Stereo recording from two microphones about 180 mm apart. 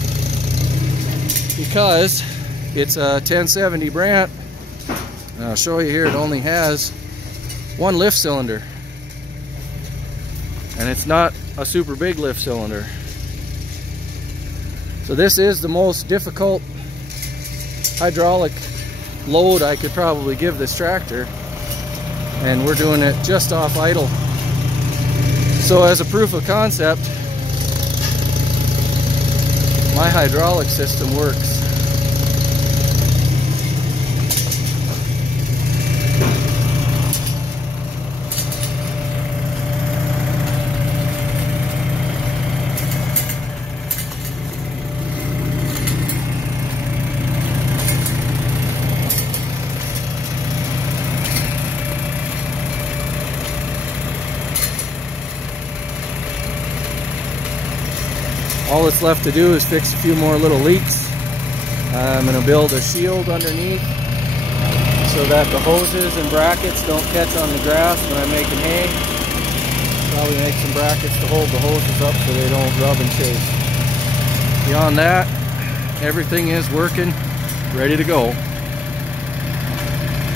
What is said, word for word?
because it's a ten seventy Brandt. And I'll show you here, it only has one lift cylinder. And it's not a super big lift cylinder. So this is the most difficult hydraulic load I could probably give this tractor. And we're doing it just off idle. So as a proof of concept, my hydraulic system works. All that's left to do is fix a few more little leaks. I'm going to build a shield underneath so that the hoses and brackets don't catch on the grass when I'm making hay. Probably make some brackets to hold the hoses up so they don't rub and chase. Beyond that, everything is working, ready to go.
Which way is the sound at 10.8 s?
5° right (ahead or behind).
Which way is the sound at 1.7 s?
35° right (ahead or behind).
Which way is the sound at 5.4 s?
20° right (ahead or behind).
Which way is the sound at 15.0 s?
15° right (ahead or behind).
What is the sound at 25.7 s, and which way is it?
Speech, 20° right (ahead or behind).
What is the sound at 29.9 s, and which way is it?
Speech, 15° right (ahead or behind).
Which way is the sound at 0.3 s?
35° right (ahead or behind).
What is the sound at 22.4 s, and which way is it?
Speech, 20° right (ahead or behind).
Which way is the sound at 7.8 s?
25° right (ahead or behind).